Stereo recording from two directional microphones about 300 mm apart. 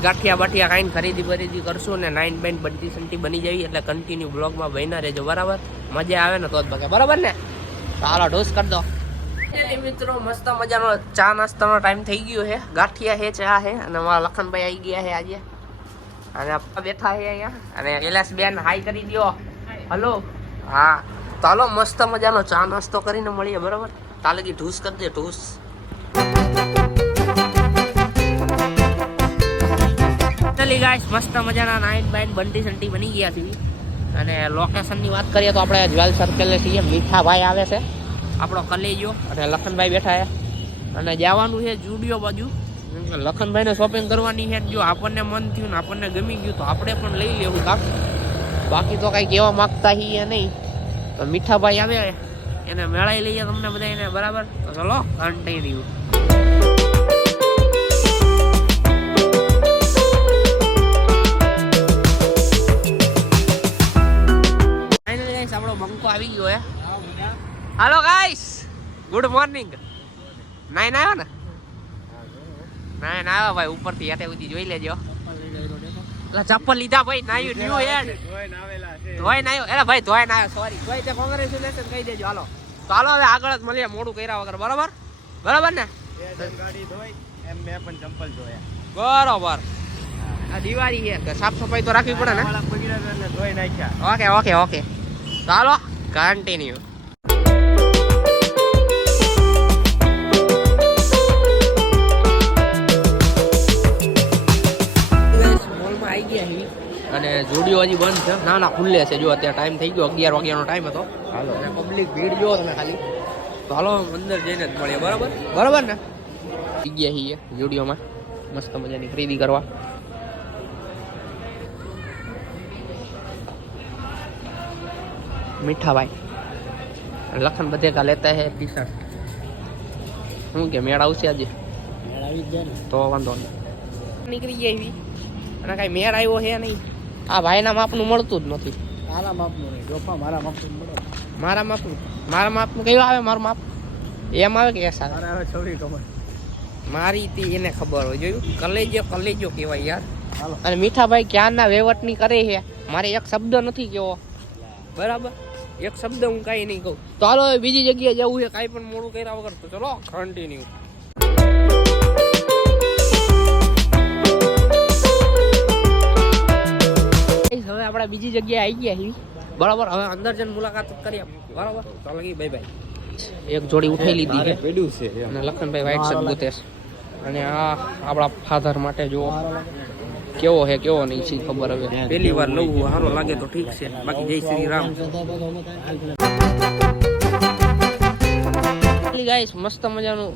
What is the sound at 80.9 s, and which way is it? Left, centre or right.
Speech, centre.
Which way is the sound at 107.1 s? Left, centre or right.
Centre.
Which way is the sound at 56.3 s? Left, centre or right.
Centre.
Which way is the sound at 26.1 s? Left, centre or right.
Centre.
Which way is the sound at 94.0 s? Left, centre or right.
Centre.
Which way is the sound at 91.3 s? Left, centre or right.
Centre.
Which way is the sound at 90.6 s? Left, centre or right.
Centre.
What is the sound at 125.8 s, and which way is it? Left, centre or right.
A man's voice, centre.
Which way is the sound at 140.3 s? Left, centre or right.
Centre.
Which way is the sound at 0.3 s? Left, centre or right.
Centre.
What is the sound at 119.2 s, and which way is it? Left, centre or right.
Speech, centre.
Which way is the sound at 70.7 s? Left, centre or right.
Centre.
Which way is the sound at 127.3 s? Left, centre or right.
Centre.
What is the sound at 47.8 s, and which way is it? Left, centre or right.
Speech, centre.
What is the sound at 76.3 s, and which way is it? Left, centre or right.
Speech, centre.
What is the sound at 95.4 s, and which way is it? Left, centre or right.
Speech, centre.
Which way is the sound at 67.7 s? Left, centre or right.
Centre.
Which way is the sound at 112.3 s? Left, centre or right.
Centre.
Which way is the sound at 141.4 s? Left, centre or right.
Centre.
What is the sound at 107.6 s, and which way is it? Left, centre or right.
A man's voice, centre.